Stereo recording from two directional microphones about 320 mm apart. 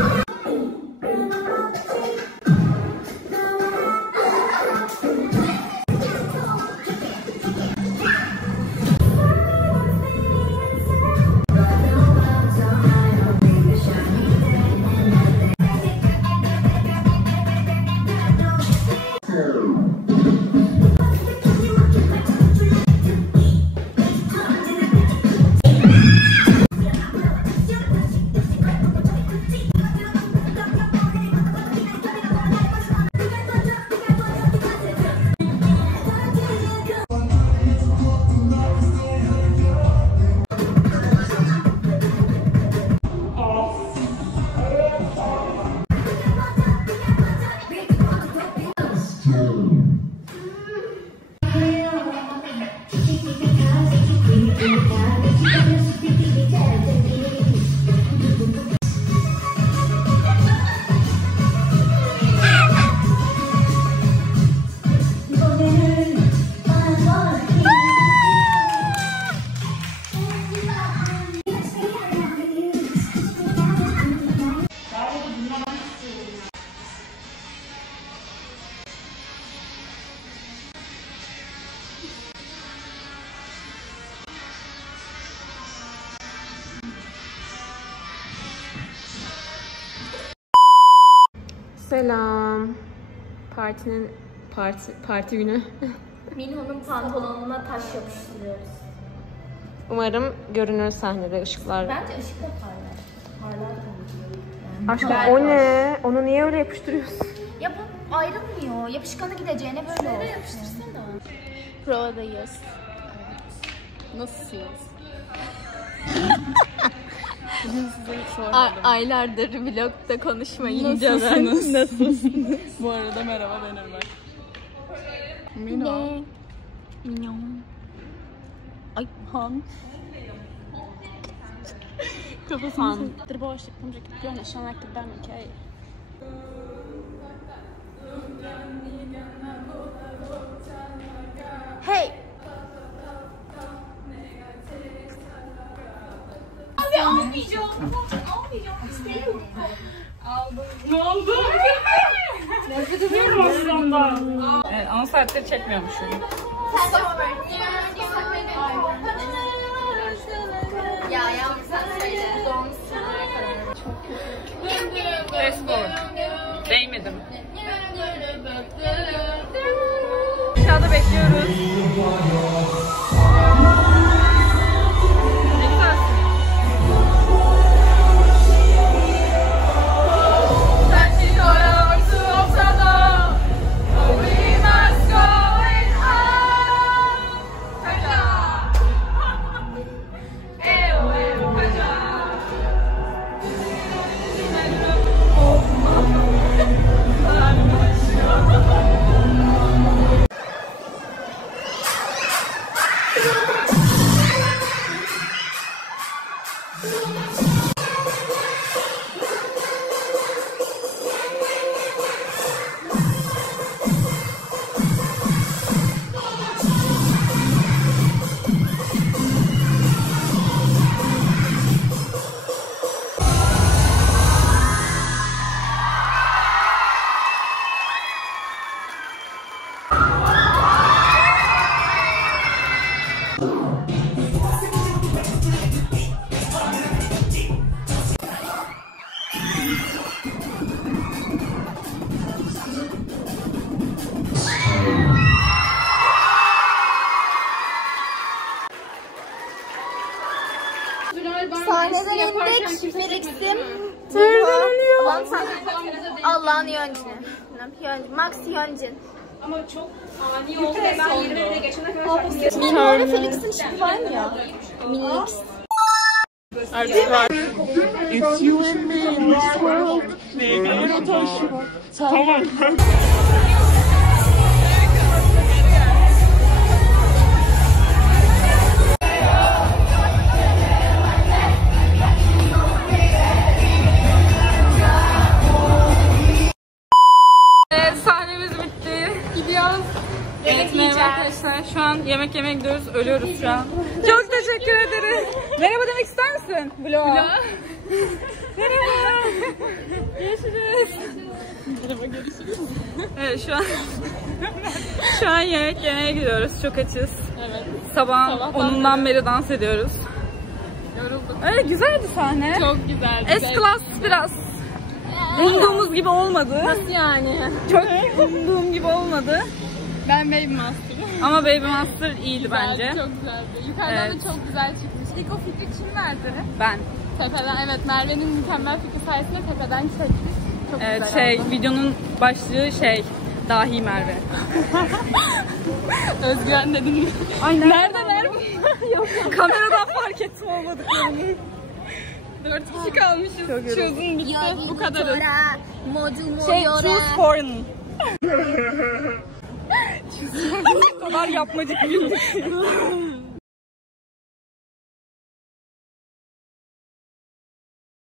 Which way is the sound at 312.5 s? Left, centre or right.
Centre.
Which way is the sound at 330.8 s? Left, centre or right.
Centre.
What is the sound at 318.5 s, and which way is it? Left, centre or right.
Speech, centre.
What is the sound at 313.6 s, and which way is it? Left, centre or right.
Speech, centre.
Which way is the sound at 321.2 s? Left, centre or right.
Centre.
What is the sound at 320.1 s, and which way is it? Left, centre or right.
Speech, left.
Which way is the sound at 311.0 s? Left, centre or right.
Centre.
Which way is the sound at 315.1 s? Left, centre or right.
Centre.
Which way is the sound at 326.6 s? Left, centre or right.
Centre.